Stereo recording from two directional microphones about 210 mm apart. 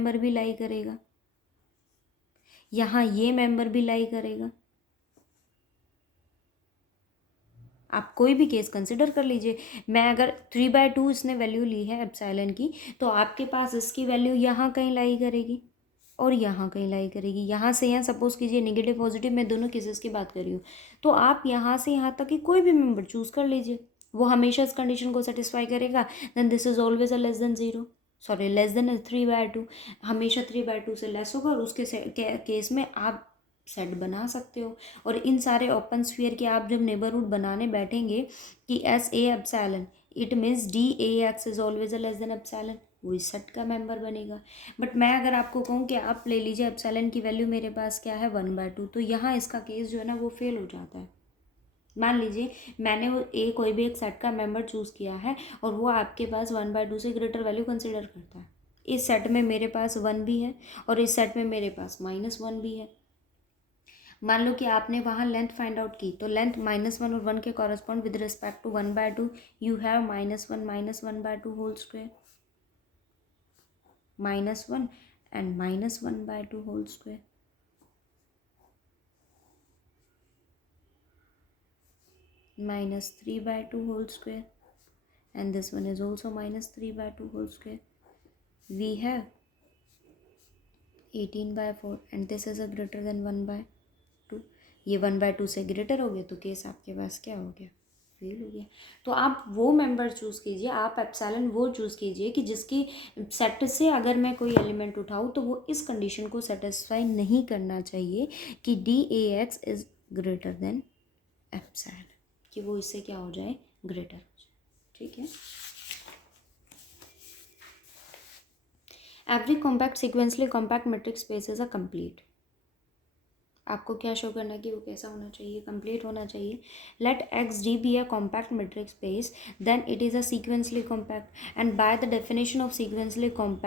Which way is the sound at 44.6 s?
35° left (ahead or behind).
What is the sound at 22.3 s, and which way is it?
A woman's voice, 35° left (ahead or behind).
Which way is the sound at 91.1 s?
40° left (ahead or behind).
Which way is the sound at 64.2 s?
40° left (ahead or behind).